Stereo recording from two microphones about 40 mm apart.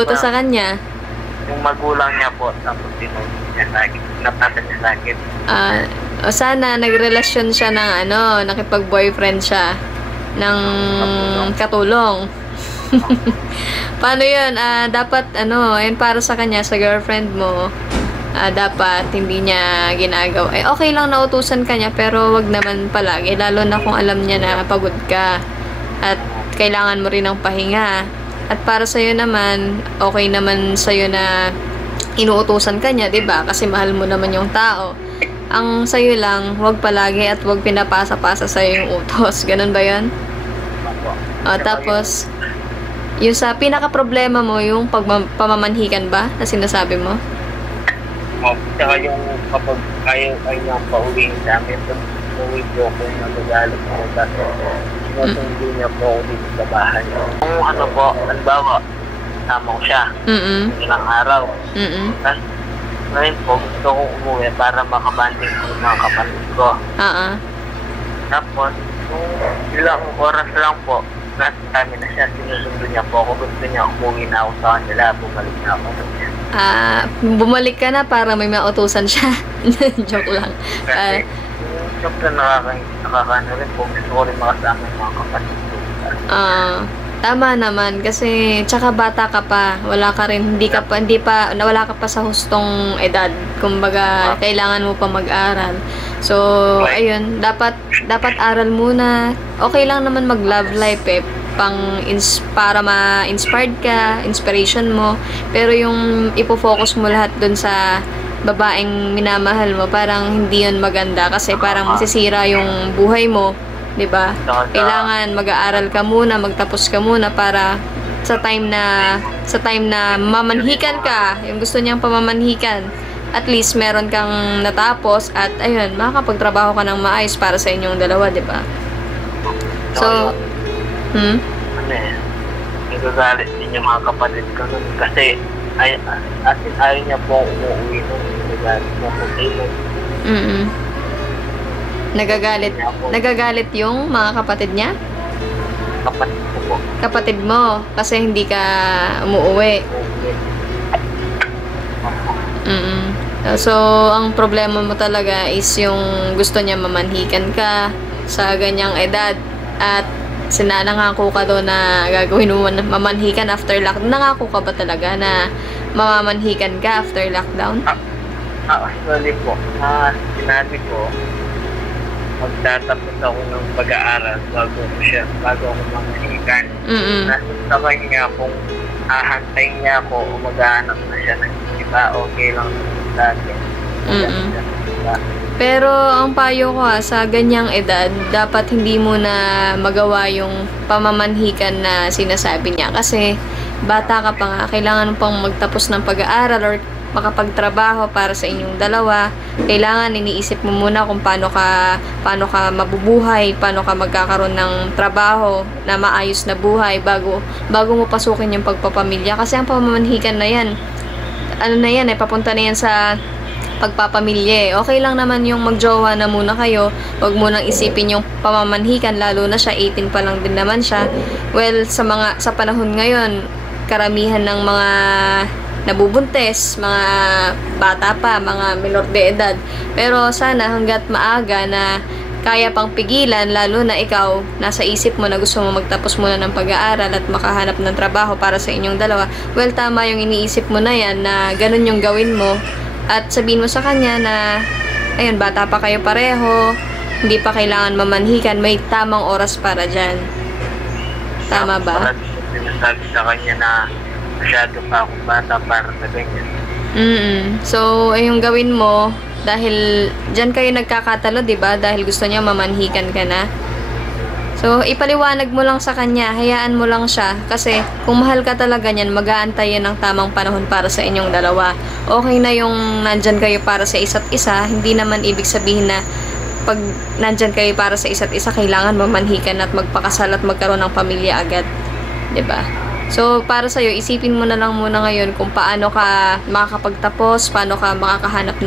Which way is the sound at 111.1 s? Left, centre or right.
Centre.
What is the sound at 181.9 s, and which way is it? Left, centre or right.
Speech, centre.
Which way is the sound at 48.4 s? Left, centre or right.
Centre.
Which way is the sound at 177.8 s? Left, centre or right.
Centre.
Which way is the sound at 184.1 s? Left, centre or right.
Centre.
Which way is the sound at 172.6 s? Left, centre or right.
Centre.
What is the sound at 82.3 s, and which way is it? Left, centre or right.
Speech, centre.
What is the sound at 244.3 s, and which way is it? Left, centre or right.
Speech, centre.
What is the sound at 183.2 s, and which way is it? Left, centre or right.
Speech, centre.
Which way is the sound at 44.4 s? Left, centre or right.
Centre.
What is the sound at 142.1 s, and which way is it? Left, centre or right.
Speech, centre.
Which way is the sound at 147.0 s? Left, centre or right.
Centre.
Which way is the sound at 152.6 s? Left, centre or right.
Centre.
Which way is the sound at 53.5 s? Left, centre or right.
Centre.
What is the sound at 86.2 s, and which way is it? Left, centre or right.
Speech, centre.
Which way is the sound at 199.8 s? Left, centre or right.
Centre.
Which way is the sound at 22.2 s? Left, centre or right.
Centre.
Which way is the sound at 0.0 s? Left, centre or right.
Centre.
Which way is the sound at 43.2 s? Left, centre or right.
Centre.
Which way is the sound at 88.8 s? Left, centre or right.
Centre.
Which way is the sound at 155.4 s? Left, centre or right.
Centre.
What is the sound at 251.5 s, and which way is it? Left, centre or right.
Speech, centre.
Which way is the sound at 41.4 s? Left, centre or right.
Centre.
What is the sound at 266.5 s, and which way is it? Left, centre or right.
A woman's voice, centre.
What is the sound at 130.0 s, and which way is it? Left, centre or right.
A woman's voice, centre.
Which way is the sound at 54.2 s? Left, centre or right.
Left.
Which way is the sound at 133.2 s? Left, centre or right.
Centre.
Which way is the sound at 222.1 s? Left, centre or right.
Centre.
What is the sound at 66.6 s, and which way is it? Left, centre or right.
Speech, centre.